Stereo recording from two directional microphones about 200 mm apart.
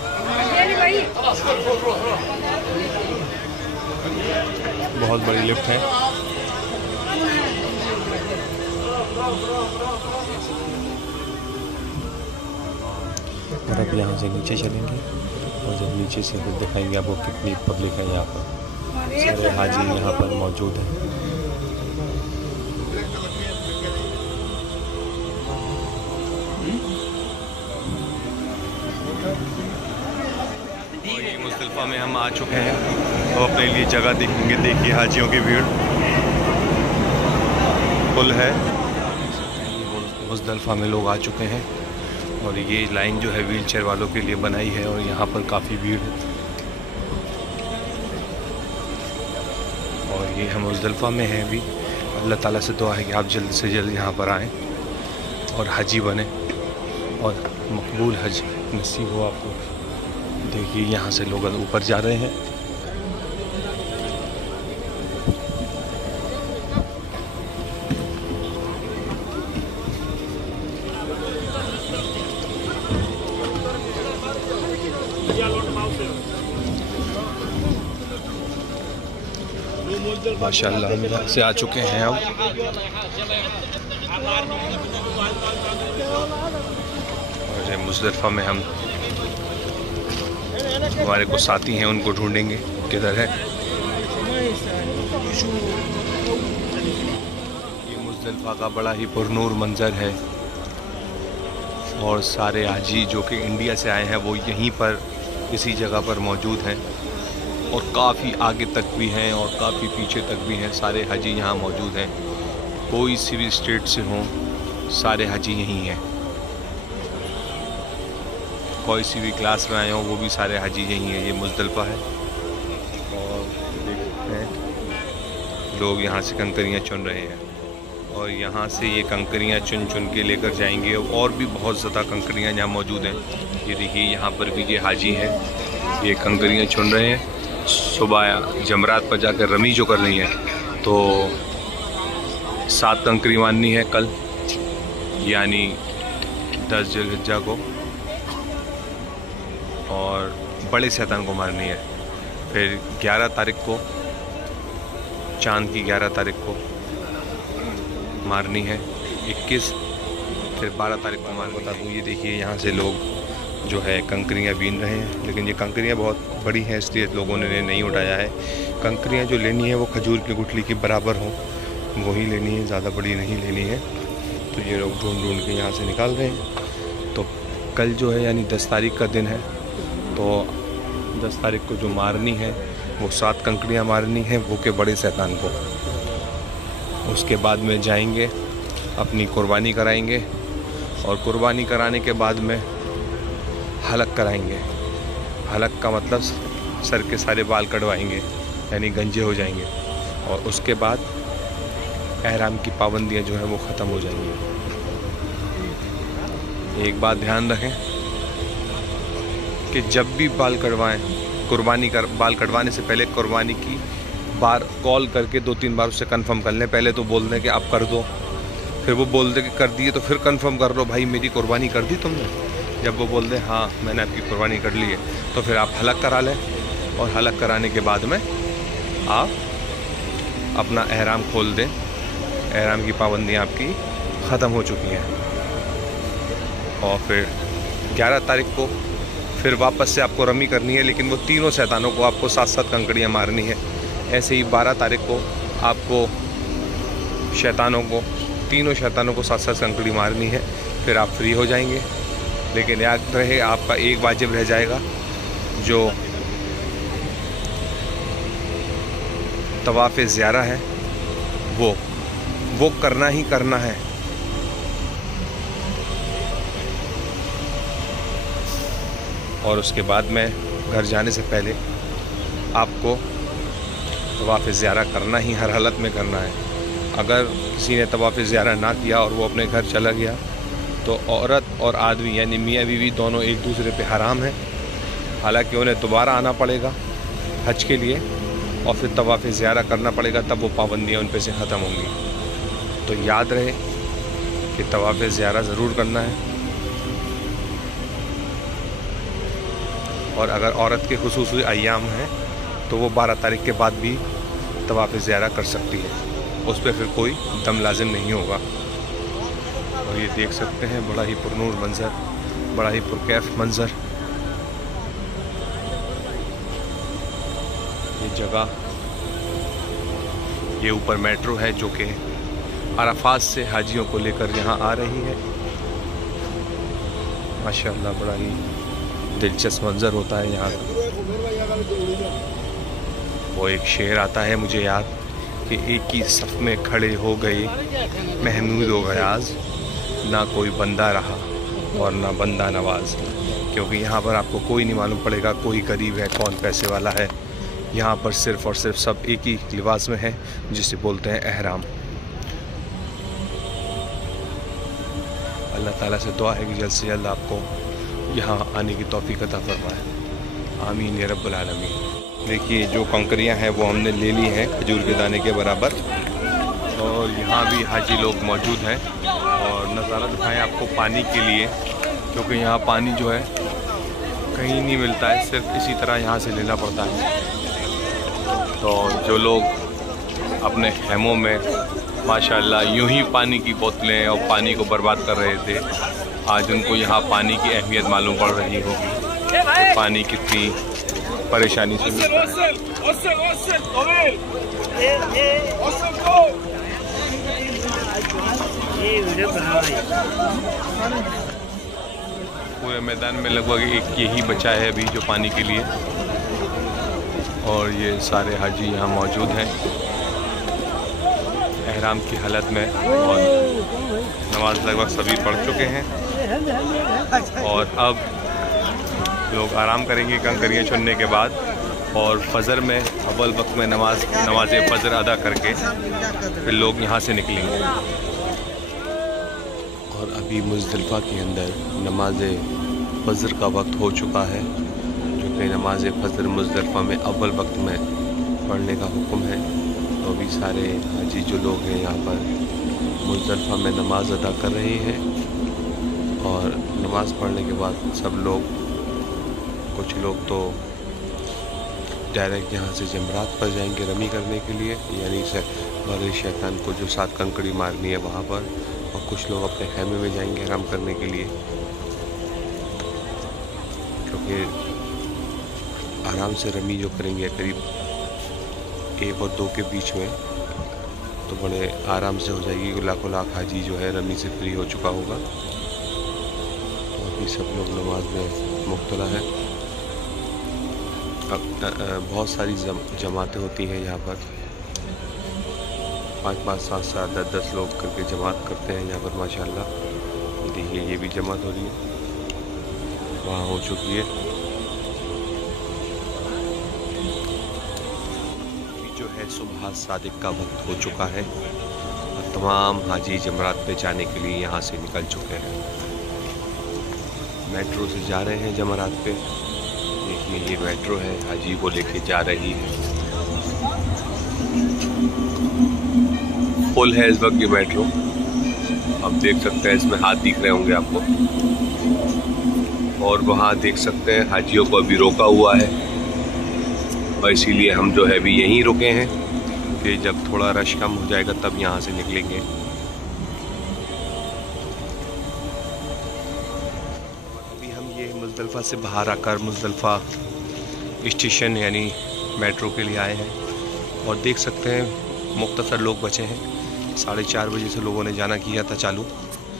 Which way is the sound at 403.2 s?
5° left (ahead or behind).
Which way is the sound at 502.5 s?
5° left (ahead or behind).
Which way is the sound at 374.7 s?
Centre (ahead or behind).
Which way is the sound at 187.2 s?
30° right (ahead or behind).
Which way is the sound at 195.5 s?
15° right (ahead or behind).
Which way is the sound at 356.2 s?
5° left (ahead or behind).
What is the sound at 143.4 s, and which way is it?
Speech, 5° right (ahead or behind).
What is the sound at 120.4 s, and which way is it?
Speech, 5° right (ahead or behind).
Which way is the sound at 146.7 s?
Centre (ahead or behind).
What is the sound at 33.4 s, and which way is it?
Speech, 5° right (ahead or behind).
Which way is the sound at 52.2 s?
25° left (ahead or behind).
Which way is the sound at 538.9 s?
5° right (ahead or behind).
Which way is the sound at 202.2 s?
15° right (ahead or behind).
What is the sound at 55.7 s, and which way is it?
Speech, 10° left (ahead or behind).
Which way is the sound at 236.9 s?
10° right (ahead or behind).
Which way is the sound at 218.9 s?
20° right (ahead or behind).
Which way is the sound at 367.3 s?
5° right (ahead or behind).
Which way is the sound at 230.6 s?
5° left (ahead or behind).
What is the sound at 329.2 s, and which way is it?
Speech, 25° right (ahead or behind).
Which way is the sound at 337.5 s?
35° right (ahead or behind).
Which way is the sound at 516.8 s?
5° right (ahead or behind).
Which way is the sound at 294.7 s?
15° right (ahead or behind).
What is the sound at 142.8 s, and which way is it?
Speech, 10° right (ahead or behind).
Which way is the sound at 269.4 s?
30° right (ahead or behind).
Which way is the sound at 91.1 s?
15° left (ahead or behind).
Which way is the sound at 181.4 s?
30° right (ahead or behind).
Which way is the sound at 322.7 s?
Centre (ahead or behind).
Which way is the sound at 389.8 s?
5° right (ahead or behind).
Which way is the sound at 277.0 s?
25° right (ahead or behind).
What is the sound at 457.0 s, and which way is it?
Speech, centre (ahead or behind).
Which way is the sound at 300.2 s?
15° right (ahead or behind).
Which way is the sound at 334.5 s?
10° right (ahead or behind).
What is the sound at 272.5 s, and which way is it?
Speech, 15° right (ahead or behind).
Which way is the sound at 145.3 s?
Centre (ahead or behind).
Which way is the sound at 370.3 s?
10° right (ahead or behind).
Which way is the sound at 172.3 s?
10° right (ahead or behind).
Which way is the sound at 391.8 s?
55° right (ahead or behind).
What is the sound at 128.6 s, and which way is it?
Speech, 5° left (ahead or behind).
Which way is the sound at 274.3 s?
20° right (ahead or behind).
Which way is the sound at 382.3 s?
Centre (ahead or behind).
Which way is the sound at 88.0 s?
10° left (ahead or behind).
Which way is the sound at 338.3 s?
15° right (ahead or behind).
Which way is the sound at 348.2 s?
20° right (ahead or behind).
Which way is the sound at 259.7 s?
15° right (ahead or behind).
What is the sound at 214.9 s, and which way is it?
A man's voice, 30° right (ahead or behind).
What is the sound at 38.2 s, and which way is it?
Speech, 20° right (ahead or behind).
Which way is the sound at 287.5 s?
25° right (ahead or behind).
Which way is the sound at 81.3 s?
35° left (ahead or behind).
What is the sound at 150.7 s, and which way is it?
Speech, 10° right (ahead or behind).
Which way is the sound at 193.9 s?
20° right (ahead or behind).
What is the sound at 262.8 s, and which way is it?
Speech, 10° right (ahead or behind).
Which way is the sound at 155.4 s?
5° right (ahead or behind).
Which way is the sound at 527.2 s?
5° left (ahead or behind).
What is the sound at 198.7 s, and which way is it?
Speech, 15° right (ahead or behind).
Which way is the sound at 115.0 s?
Centre (ahead or behind).